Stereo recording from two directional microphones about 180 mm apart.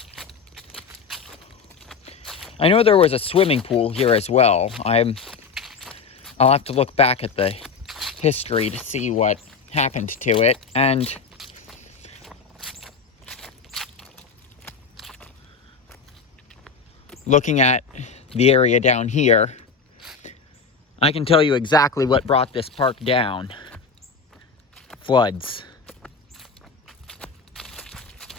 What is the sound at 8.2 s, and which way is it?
Speech, 35° left (ahead or behind).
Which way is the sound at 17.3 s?
45° left (ahead or behind).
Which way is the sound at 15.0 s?
5° left (ahead or behind).